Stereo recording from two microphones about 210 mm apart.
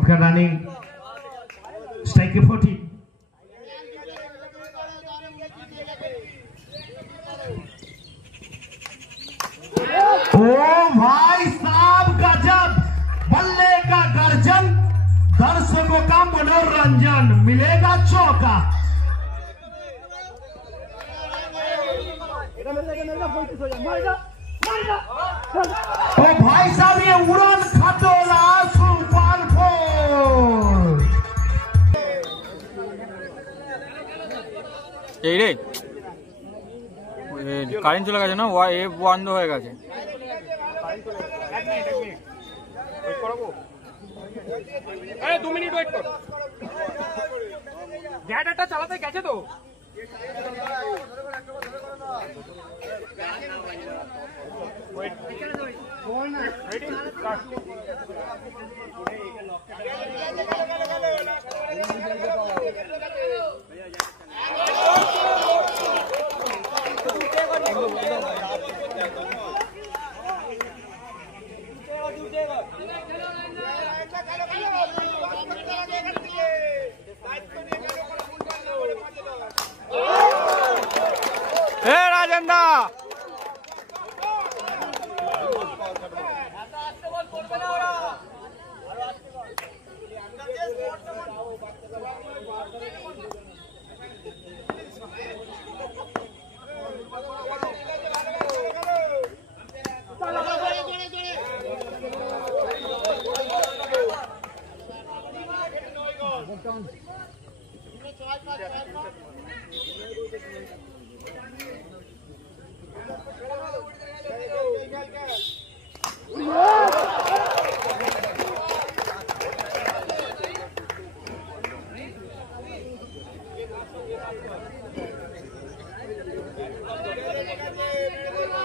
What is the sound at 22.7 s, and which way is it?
A man's voice, 30° right (ahead or behind).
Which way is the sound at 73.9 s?
30° right (ahead or behind).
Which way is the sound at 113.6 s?
30° right (ahead or behind).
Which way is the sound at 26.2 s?
40° left (ahead or behind).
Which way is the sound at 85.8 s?
30° right (ahead or behind).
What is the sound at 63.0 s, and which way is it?
A man's voice, 50° right (ahead or behind).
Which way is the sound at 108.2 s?
40° right (ahead or behind).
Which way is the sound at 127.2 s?
30° right (ahead or behind).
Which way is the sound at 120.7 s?
35° right (ahead or behind).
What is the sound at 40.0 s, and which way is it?
Chatter, 30° right (ahead or behind).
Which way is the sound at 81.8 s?
Centre (ahead or behind).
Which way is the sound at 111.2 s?
50° right (ahead or behind).